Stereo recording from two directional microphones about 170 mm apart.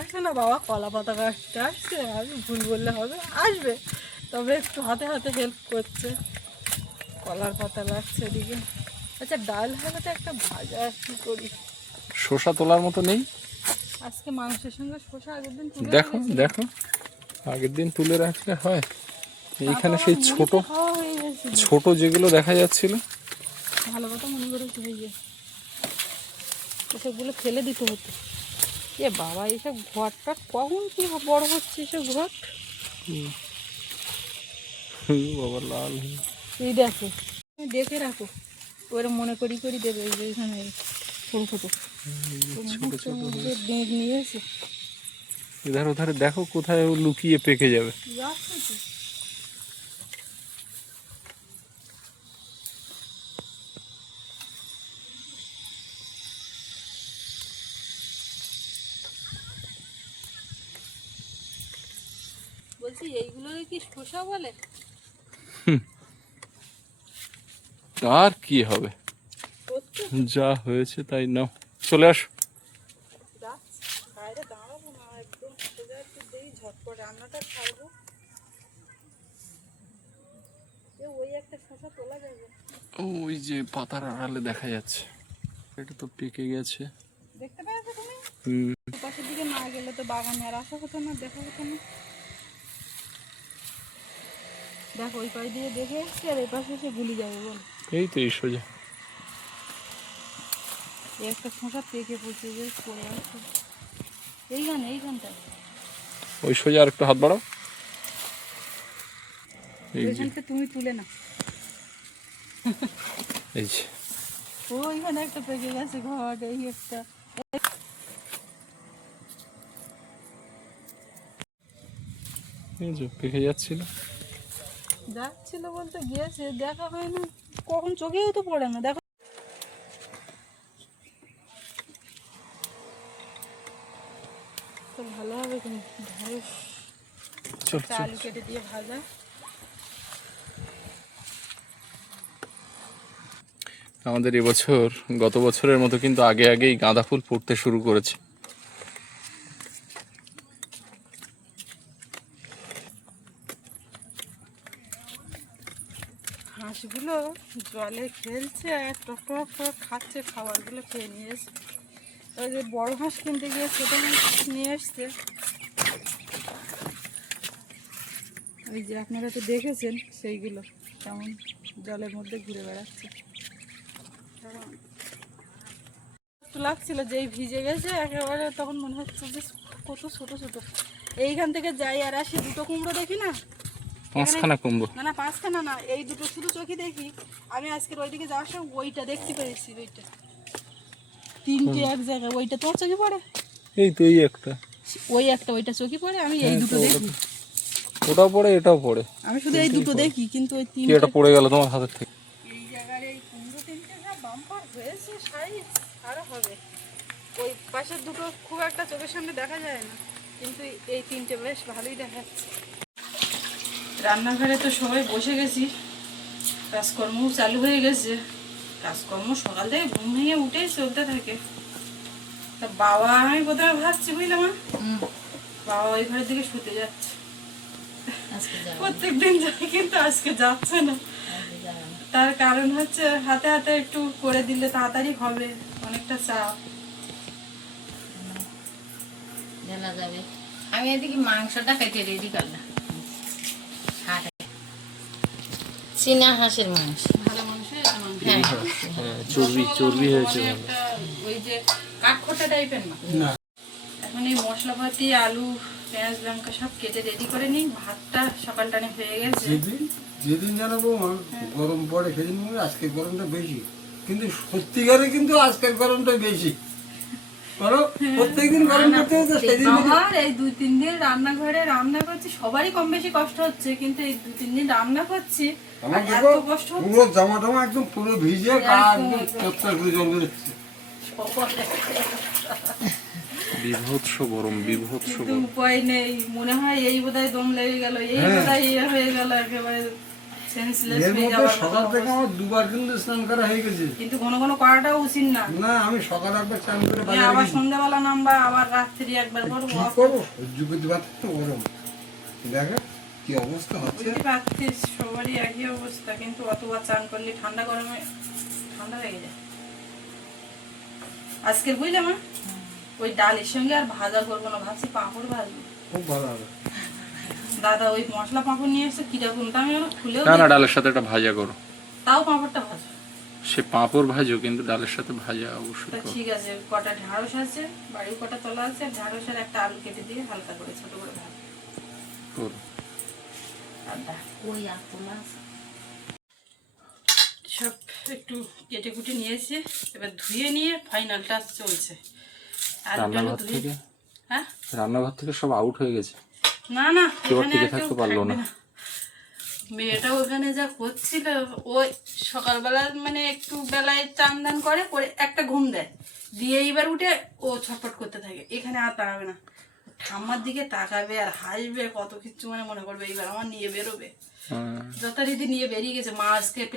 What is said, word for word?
আসবে না বাবা, কলা পাতা কাটতে আসছে, আমি ভুল বললে হবে, আসবে, তবে একটু হাতে হাতে হেল্প করছে, কলার পাতা লাগছে এদিকে। আচ্ছা ডাল হবে তো একটা ভাজা কি করি, শসা তোলার মতো নেই আজকে মাংসের সঙ্গে শসা আগের দিন তুলে দেখো দেখো আগের দিন তুলে রাখলে হয়। এইখানে সেই ছোট ছোট যেগুলো দেখা যাচ্ছিল, ভালো কথা মনে করে ধুয়ে এসবগুলো ফেলে দিতে হতো। এ বাবা এইসব ঘরটা কখন কি বড় হচ্ছে, এসব ঘর বাবা লাল এই দেখো, দেখে রাখো, ওরা মনে করি করি দেবে। এইখানে ছোট ছোট ডেক নিয়েছে, এধার ওধারে দেখো কোথায় লুকিয়ে পেকে যাবে। বলছি এইগুলো কি শসা বলে? আর কি হবে, যা হয়েছে তাই নাও, চলে আসো। বাইরে দাঁড়াবো না, একদম ঝটপট রান্নাটা ছাড়বো। ওই একটা শসা তোলা যাবে, ওই যে পাতার আড়ালে দেখা যাচ্ছে, এটা তো পেকে গেছে, দেখতে পেয়েছো তুমি? হুম, পাশের দিকে না গেলে তো বাগানে আর আসা হতো না, দেখা হতো না। দেখো ওই পাশ দিয়ে দেখে এসছি, আর এই পাশে এসে গুলি যাবে বল, এই তো এই সোজা একটা শসা পেকে পড়ছে যে পড়ে আছে এইখানে, এইখানটা ওই সোজা আর একটু হাত বাড়াও, এইখানটা তুমি তুলে না, এই যে ওইখানে একটা পেকে গেছে ঘর, এই একটা এই যে পেকে যাচ্ছিল যাচ্ছিল বলতে গিয়েছে, দেখা হয় না কখন, চোখেও তো পড়ে না। দেখো তো ভালো হবে, আলু কেটে দিয়ে ভাজা। আমাদের এবছর গত বছরের মতো কিন্তু আগে আগেই গাঁদা ফুল ফুটতে শুরু করেছে। হাঁসগুলো জলে খেলছে আর টক টক টক খাচ্ছে, খাবারগুলো খেয়ে নিয়ে এসছে। ওই যে বড় হাঁস কিনতে গিয়ে ছোটো হাঁস নিয়ে এসছে, ওই যে আপনারা তো দেখেছেন সেইগুলো কেমন জলের মধ্যে ঘুরে বেড়াচ্ছে। একটু লাগছিল যেই ভিজে গেছে একেবারে, তখন মনে হচ্ছে যে কত ছোট ছোট। এইখান থেকে যাই আর আসি, দুটো কুমড়ো দেখি না, পাঁচখানা কুমড়ো, না না পাঁচখানা না, এই দুটো শুধু চোখে দেখি। আমি আজকের ওইদিকে যাওয়ার সময় ওইটা দেখতে পেয়েছি, ওইটা তিনটে এক জায়গায়, ওইটা তোমার চোখে পড়ে? এই তো এই একটা, ওই একটা, ওইটা চোখে পড়ে। আমি এই দুটো দেখি, ওটাও পড়ে এটাও পড়ে, আমি শুধু এই দুটো দেখি। কিন্তু ওই তিনটে এটা পড়ে গেল তোমার হাতের থেকে। এই জায়গায় এই কুমড়ো তিনটে না বাম্পার হয়েছে, সাইজ আরো হবে। ওই পাশের দুটো খুব একটা চোখের সামনে দেখা যায় না, কিন্তু এই তিনটে বেশ ভালোই দেখাচ্ছে। রান্নাঘরে তো সবাই বসে গেছি, কাজকর্ম চালু হয়ে গেছে। কাজকর্ম সকাল থেকে ঘুম ভেঙে উঠেই চলতে থাকে। তা বাবা, আমি প্রথমে ভাবছি বুঝলাম মা, বাবা ওই ঘরের দিকে শুতে যাচ্ছে, প্রত্যেকদিন যায় কিন্তু আজকে যাচ্ছে না। তার কারণ হচ্ছে হাতে হাতে একটু করে দিলে তাড়াতাড়ি হবে, অনেকটা চাপ। আমি এদিকে মাংসটা কেটে রেডি করলাম, চীনা হাঁসের মাংস, ভালো মাংস, চর্বি চর্বি হয়েছে, ওই যে কাঠখোট্টা টাইপের না। এখন এই মশলাপাতি, আলু, পেঁয়াজ, লঙ্কা সব কেটে রেডি করে নিই। ভাতটা সকালটানে হয়ে গেছে। যেদিন জানাবো গরম পড়ে সেদিন আজকে গরমটা বেশি, কিন্তু সত্যিকারে কিন্তু আজকের গরমটা বেশি। এই দুই তিন দিন রান্নাঘরে রান্না করছি, সবারই কম বেশি কষ্ট হচ্ছে, কিন্তু এই দুই তিন দিন রান্না করছি পুরো জামা টামা একদম পুরো ভিজে বিভৎস গরম, বিভৎস গরম, উপায় নেই। মনে হয় এই বোধহয় দম লেগে গেল, এই বোধহয় ইয়ে হয়ে গেল, একেবারে সকাল থেকে আমার দুবার কিন্তু স্নান করা হয়ে গেছে, কিন্তু কোনো কোনো করাটাও উচিত না। না, আমি সকালে একবার স্নান করে আবার সন্ধ্যাবেলা নামবা, আবার রাত্রি একবার করবো। সহ্য করতে পারছি তো গরম, দেখো কি অবস্থা হচ্ছে। সবারই একই অবস্থা, কিন্তু অতবার চান করলে ঠান্ডা গরমে ঠান্ডা লেগে যায়। আজকের বুঝলাম ওই ডালের সঙ্গে আর ভাজা করবো না, ভাবছি পাঁপড় ভাজবো, খুব ভালো হবে। দাদা ওই মশলা পাঁপড় নিয়ে এসে কিরকম, আমি খুলেও না না, ডালের সাথে একটা ভাজা করো, তাও পাঁপড়টা ভাজো। সে পাঁপড় ভাজো, কিন্তু ডালের সাথে ভাজা অবশ্যই। ঠিক আছে, কটা ঢ্যাঁড়স আছে, বাড়ির কটা তলা আছে, ঢ্যাঁড়সের একটা আলু কেটে দিয়ে হালকা করে ছোট করে ভাজো করো। সব একটু কেটে কুটে নিয়েছি, এবার ধুয়ে নিয়ে ফাইনাল টাচ চলছে। রান্নাঘর থেকে হ্যাঁ রান্নাঘর থেকে সব আউট হয়ে গেছে। না না, টিকে থাকতে পারলো না। মেয়েটা ওখানে যা করছিল, ওই সকালবেলা মানে একটু বেলায় চান দান করে করে একটা ঘুম দেয়, দিয়ে এইবার উঠে ও ছটফট করতে থাকে। এখানে আর তাকাবে না, ঠাম্মার দিকে তাকাবে আর হাসবে, কত কিছু মানে মনে করবে এইবার আমার নিয়ে বেরোবে। যথারীতি নিয়ে বেরিয়ে গেছে। মা আজকে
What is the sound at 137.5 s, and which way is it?
Speech, 10° left (ahead or behind).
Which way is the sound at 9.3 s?
Centre (ahead or behind).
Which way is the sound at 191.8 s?
25° left (ahead or behind).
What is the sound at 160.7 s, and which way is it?
A woman's voice, centre (ahead or behind).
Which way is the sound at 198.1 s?
15° left (ahead or behind).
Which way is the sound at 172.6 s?
30° right (ahead or behind).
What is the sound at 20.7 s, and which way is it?
Speech, 30° right (ahead or behind).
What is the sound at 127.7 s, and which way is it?
Speech, 5° left (ahead or behind).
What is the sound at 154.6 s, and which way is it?
Keys jangling, centre (ahead or behind).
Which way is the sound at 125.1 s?
Centre (ahead or behind).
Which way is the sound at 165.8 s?
50° left (ahead or behind).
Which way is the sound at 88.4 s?
15° left (ahead or behind).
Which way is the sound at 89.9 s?
10° left (ahead or behind).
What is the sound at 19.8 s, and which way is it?
Speech, 20° left (ahead or behind).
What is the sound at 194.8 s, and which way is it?
Speech, 55° left (ahead or behind).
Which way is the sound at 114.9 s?
15° left (ahead or behind).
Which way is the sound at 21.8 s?
15° left (ahead or behind).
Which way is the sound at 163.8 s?
30° left (ahead or behind).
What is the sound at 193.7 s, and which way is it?
Speech, 15° left (ahead or behind).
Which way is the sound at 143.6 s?
5° left (ahead or behind).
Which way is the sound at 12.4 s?
10° left (ahead or behind).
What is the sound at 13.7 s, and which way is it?
Speech, centre (ahead or behind).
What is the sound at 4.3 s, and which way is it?
Speech, centre (ahead or behind).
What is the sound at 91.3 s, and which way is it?
Speech, 60° left (ahead or behind).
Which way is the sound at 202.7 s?
60° left (ahead or behind).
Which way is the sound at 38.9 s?
5° left (ahead or behind).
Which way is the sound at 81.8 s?
50° right (ahead or behind).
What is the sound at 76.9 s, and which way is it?
Snake, 20° right (ahead or behind).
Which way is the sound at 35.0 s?
5° left (ahead or behind).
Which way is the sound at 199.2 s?
60° left (ahead or behind).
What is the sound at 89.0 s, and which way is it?
Snake, 5° left (ahead or behind).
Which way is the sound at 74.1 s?
15° right (ahead or behind).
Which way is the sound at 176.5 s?
5° left (ahead or behind).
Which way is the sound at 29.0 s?
Centre (ahead or behind).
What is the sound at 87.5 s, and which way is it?
Snake, 40° left (ahead or behind).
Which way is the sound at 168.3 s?
60° right (ahead or behind).